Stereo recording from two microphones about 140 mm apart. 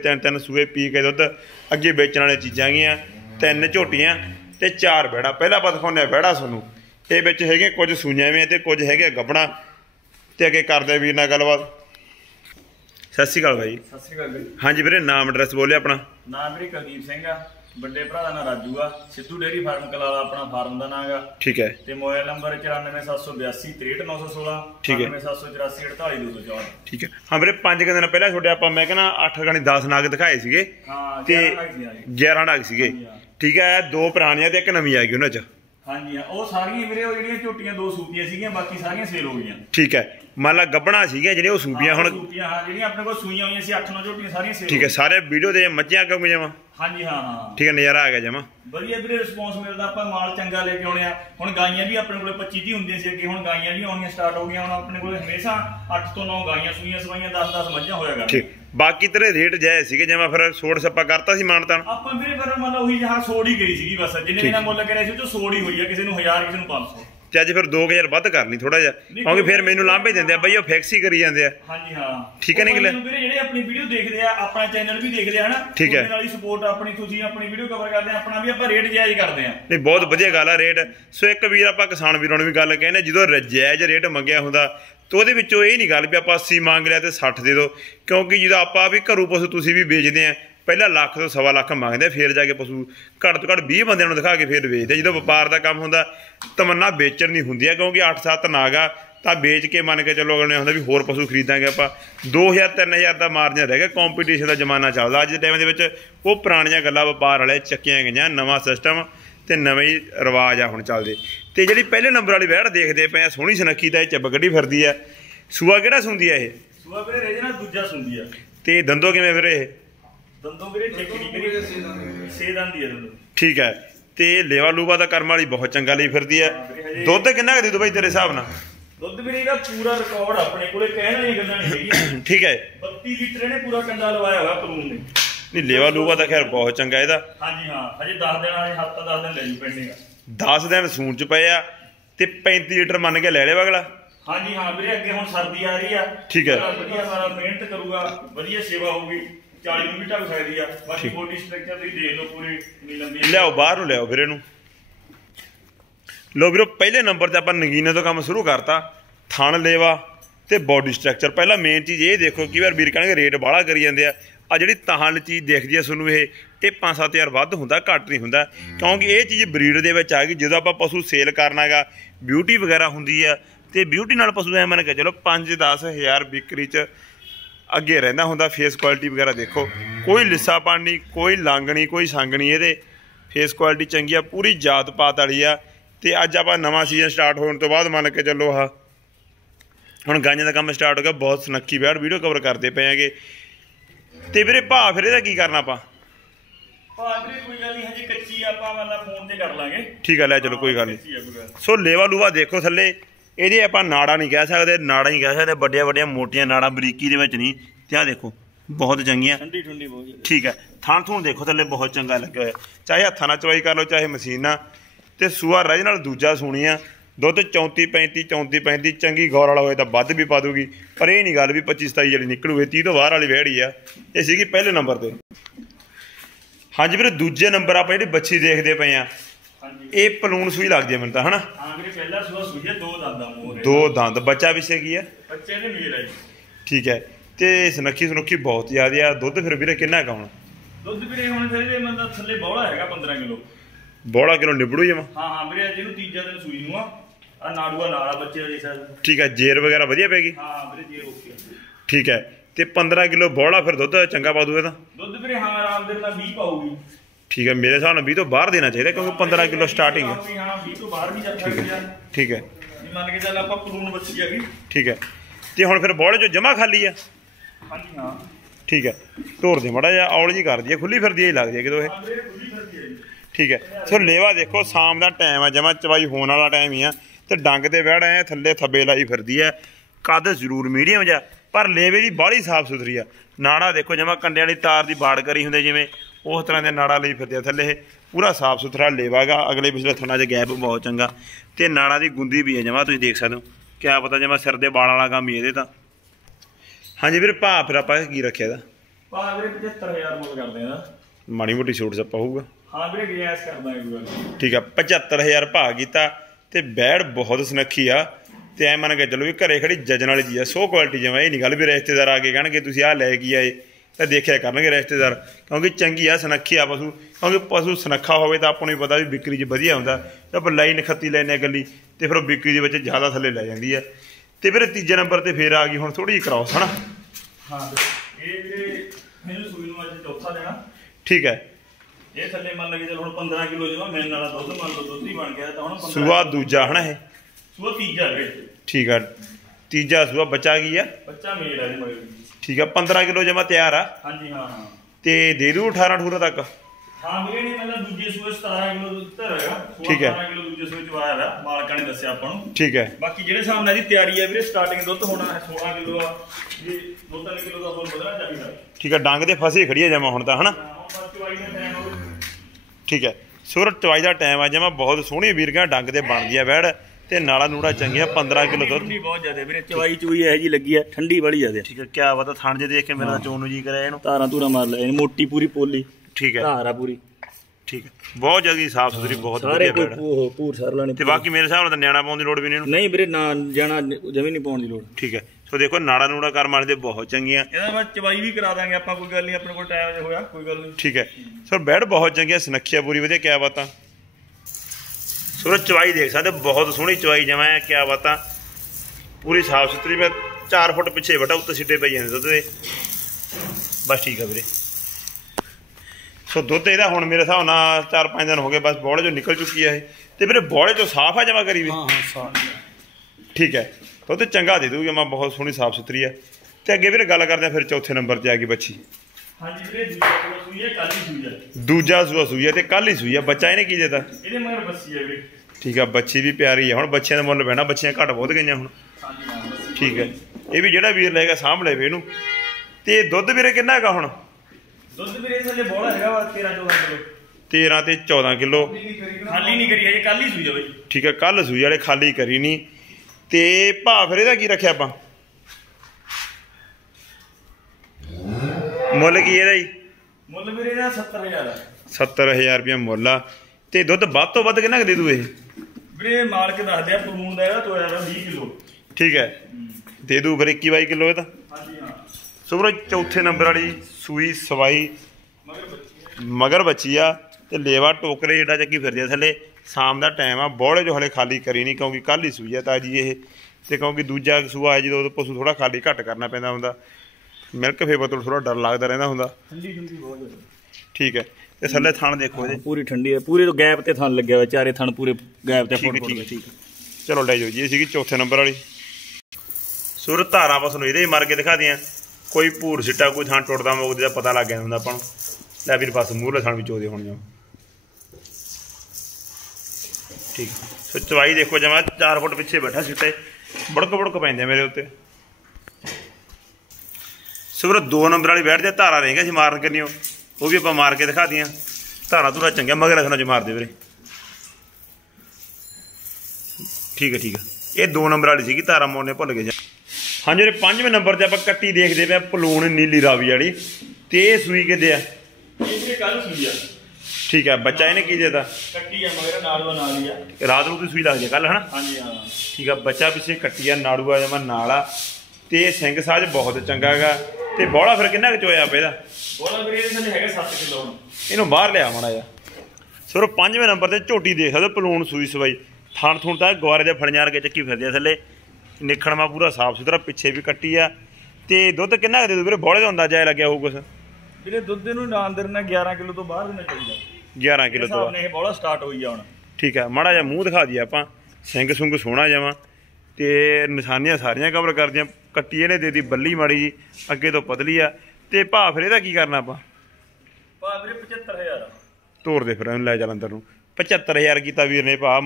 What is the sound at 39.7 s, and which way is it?
A man's voice, 10° right (ahead or behind).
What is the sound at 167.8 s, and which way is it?
A man's voice, 5° right (ahead or behind).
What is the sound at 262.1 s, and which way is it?
A man's voice, 15° right (ahead or behind).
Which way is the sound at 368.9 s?
90° right.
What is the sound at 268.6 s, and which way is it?
A man's voice, 15° right (ahead or behind).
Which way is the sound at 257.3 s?
10° right (ahead or behind).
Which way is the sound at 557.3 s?
10° right (ahead or behind).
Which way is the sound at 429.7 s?
10° right (ahead or behind).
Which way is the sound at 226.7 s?
Centre (ahead or behind).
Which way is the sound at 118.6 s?
15° right (ahead or behind).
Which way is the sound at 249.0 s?
10° right (ahead or behind).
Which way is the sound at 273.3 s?
15° right (ahead or behind).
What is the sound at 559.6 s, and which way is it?
A man's voice, 15° right (ahead or behind).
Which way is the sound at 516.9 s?
5° right (ahead or behind).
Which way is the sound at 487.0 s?
Centre (ahead or behind).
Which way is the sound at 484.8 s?
5° right (ahead or behind).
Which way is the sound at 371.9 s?
10° left (ahead or behind).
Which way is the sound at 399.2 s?
5° left (ahead or behind).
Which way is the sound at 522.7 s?
15° right (ahead or behind).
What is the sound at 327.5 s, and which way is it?
A man's voice, 5° right (ahead or behind).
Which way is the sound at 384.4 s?
35° right (ahead or behind).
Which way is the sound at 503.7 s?
10° right (ahead or behind).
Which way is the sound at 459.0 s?
5° right (ahead or behind).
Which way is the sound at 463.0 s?
20° right (ahead or behind).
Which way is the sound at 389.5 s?
90° right.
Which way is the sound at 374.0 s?
40° right (ahead or behind).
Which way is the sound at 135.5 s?
Centre (ahead or behind).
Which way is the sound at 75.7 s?
5° right (ahead or behind).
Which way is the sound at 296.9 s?
5° left (ahead or behind).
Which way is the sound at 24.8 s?
5° right (ahead or behind).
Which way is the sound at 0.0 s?
5° right (ahead or behind).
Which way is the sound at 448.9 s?
5° right (ahead or behind).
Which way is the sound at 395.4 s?
5° left (ahead or behind).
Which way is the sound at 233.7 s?
10° right (ahead or behind).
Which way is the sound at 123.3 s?
15° right (ahead or behind).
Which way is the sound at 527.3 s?
15° right (ahead or behind).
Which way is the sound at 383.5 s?
45° right (ahead or behind).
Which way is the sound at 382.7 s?
60° right (ahead or behind).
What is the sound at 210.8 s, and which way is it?
A man's voice, 20° left (ahead or behind).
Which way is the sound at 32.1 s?
10° right (ahead or behind).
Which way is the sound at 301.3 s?
Centre (ahead or behind).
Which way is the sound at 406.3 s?
5° right (ahead or behind).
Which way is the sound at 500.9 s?
5° right (ahead or behind).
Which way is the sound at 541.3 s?
10° right (ahead or behind).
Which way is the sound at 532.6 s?
5° right (ahead or behind).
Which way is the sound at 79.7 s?
5° right (ahead or behind).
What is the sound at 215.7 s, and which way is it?
A man's voice, 5° right (ahead or behind).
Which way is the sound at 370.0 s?
25° right (ahead or behind).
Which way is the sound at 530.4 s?
10° right (ahead or behind).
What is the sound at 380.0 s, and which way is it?
Speech, 30° right (ahead or behind).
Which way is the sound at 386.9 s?
15° right (ahead or behind).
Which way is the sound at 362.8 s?
5° right (ahead or behind).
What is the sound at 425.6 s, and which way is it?
A man's voice, 10° right (ahead or behind).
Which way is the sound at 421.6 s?
5° right (ahead or behind).